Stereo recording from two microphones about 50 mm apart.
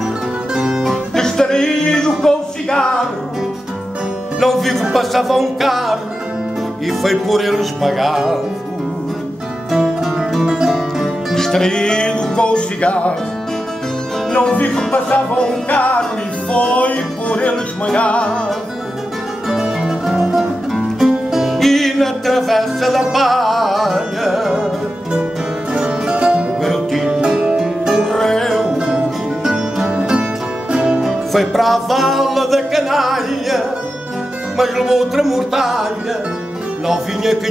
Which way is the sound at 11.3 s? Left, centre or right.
Centre.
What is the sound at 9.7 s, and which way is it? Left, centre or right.
Music, centre.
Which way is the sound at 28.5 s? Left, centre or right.
Centre.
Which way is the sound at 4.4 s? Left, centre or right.
Centre.